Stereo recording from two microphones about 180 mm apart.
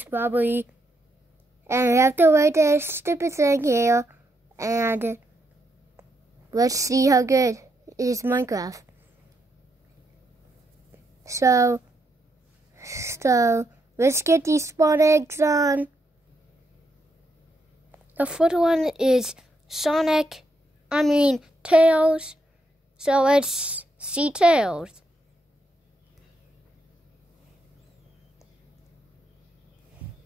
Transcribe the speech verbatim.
probably. And I have to write that stupid thing here. And let's see how good is Minecraft. So, so let's get these spawn eggs on. The first one is Sonic, I mean Tails. So let's see Tails.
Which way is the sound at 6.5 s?
20° right (ahead or behind).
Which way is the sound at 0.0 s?
10° right (ahead or behind).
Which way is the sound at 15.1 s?
15° right (ahead or behind).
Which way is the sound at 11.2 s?
15° right (ahead or behind).